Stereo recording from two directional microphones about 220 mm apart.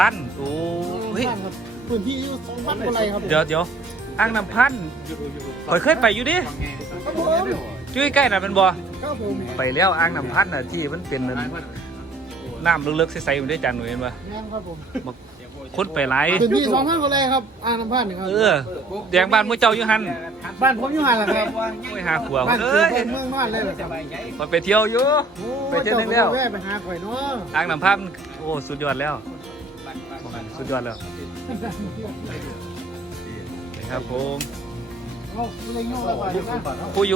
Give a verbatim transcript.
พันโอ้ยพื้นที่อยู่สองพันกว่าไร่ครับเดี๋ยวเดี๋ยวอ่างน้ำพันเคยเคยไปอยู่ดิจุ้ยใกล้น่ะเป็นบ่ไปแล้วอ่างน้ำพันน่ะที่มันเป็นน้ำลึกๆใสๆอยู่ด้วยจันหนูเห็นป่ะคนไปไล่พื้นที่สองพันกว่าไร่ครับอ่างน้ำพันครับเออแดงบ้านมือเจ้าอยู่หันบ้านผมอยู่หันแหละครับไม่หาขัวเอ้ยเมืองนอนเลยมันไปเที่ยวอยู่ไปเที่ยวนึงแล้วไปหาข่อยเนาะอ่างน้ำพันโอ้สุดยอดแล้วสุดยอดแล้วครับผมผู้อยู่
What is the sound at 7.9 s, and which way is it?
Speech, 5° left (ahead or behind).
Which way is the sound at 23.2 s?
10° right (ahead or behind).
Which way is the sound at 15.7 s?
5° left (ahead or behind).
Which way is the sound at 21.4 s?
5° left (ahead or behind).